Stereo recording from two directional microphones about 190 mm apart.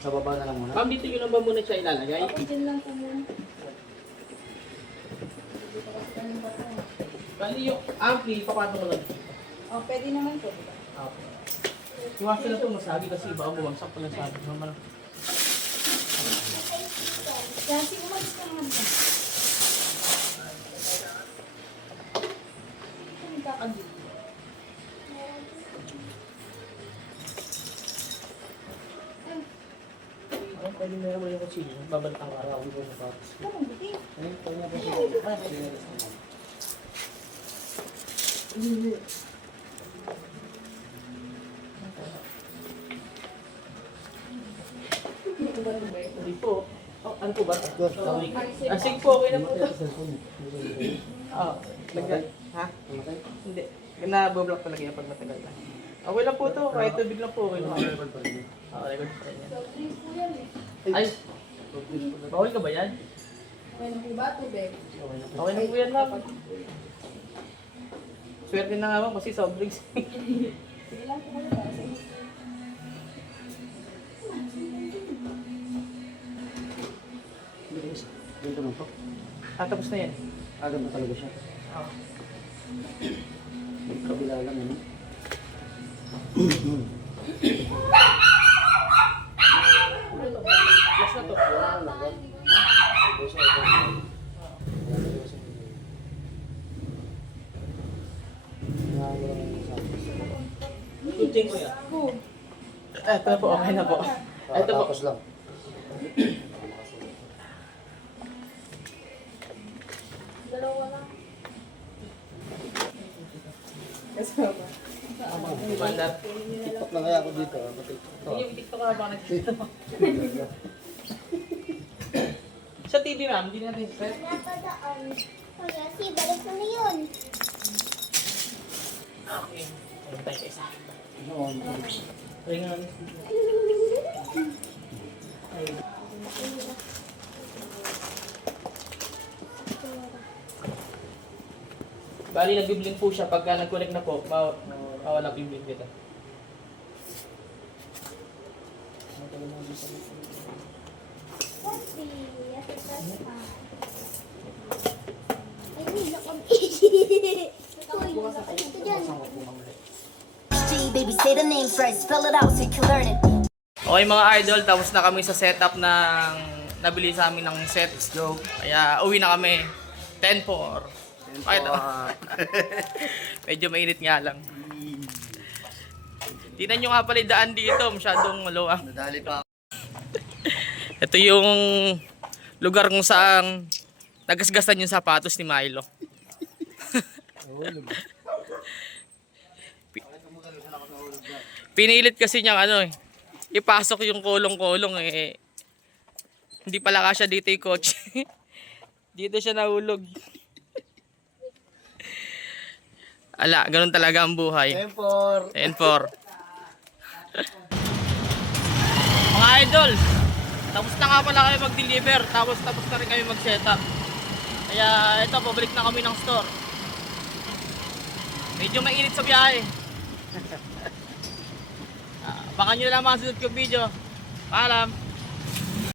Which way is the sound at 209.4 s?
5° left (ahead or behind).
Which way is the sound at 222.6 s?
10° left (ahead or behind).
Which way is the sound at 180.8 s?
5° left (ahead or behind).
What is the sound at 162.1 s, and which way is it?
Speech, 10° left (ahead or behind).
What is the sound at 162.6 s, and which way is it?
Music, centre (ahead or behind).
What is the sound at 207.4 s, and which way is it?
Speech, centre (ahead or behind).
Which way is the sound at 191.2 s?
Centre (ahead or behind).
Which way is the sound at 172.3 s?
5° right (ahead or behind).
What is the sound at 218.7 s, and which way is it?
Speech, 5° left (ahead or behind).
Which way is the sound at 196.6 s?
Centre (ahead or behind).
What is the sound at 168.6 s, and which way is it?
Speech, 10° left (ahead or behind).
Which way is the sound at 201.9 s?
Centre (ahead or behind).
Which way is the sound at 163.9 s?
5° left (ahead or behind).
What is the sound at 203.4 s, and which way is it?
Speech, 5° left (ahead or behind).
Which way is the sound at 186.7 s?
5° left (ahead or behind).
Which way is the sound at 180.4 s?
5° left (ahead or behind).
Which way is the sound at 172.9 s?
10° left (ahead or behind).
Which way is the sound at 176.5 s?
5° left (ahead or behind).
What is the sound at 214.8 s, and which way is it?
Speech, 5° left (ahead or behind).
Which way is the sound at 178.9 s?
20° right (ahead or behind).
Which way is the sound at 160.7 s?
10° left (ahead or behind).